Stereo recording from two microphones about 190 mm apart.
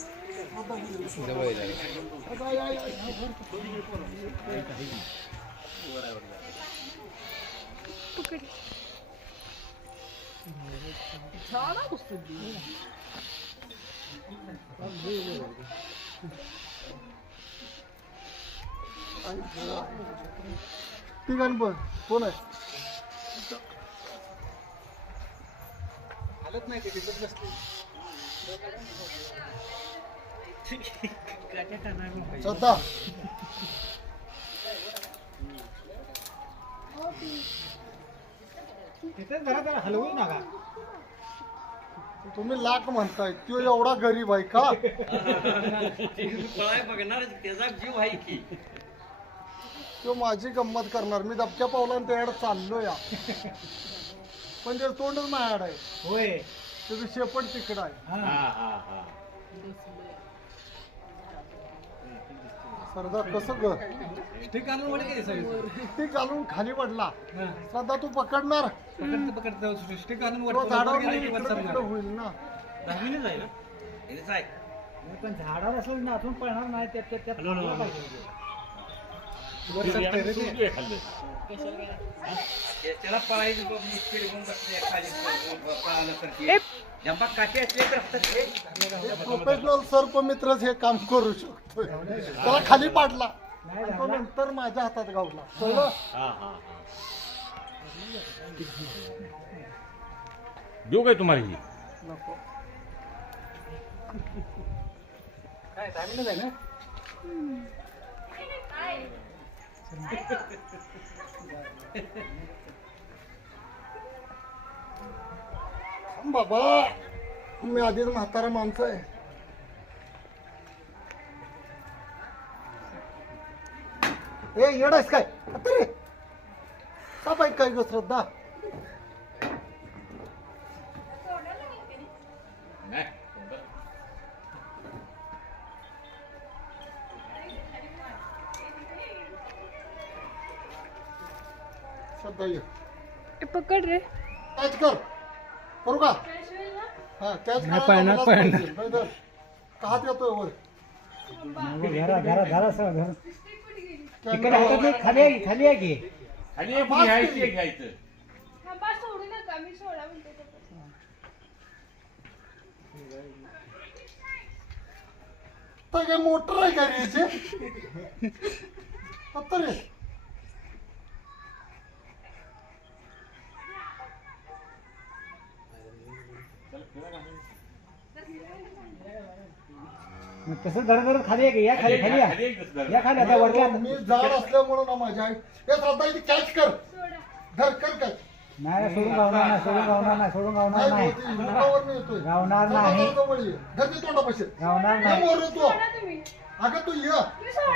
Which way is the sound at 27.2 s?
45° right (ahead or behind).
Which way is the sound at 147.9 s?
70° right (ahead or behind).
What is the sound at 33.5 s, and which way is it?
Speech, 10° right (ahead or behind).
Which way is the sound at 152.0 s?
35° left (ahead or behind).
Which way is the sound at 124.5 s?
10° left (ahead or behind).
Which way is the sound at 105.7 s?
10° left (ahead or behind).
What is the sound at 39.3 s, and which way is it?
A woman's voice, 40° right (ahead or behind).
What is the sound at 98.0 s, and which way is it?
Speech, 10° right (ahead or behind).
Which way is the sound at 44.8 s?
40° right (ahead or behind).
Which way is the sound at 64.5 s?
60° right (ahead or behind).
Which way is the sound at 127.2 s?
10° left (ahead or behind).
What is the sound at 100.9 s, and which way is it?
A man's voice, 35° left (ahead or behind).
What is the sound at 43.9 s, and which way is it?
Speech, 5° left (ahead or behind).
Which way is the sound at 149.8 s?
25° right (ahead or behind).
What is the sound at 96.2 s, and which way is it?
Speech, 35° right (ahead or behind).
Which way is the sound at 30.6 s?
55° right (ahead or behind).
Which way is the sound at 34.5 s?
10° right (ahead or behind).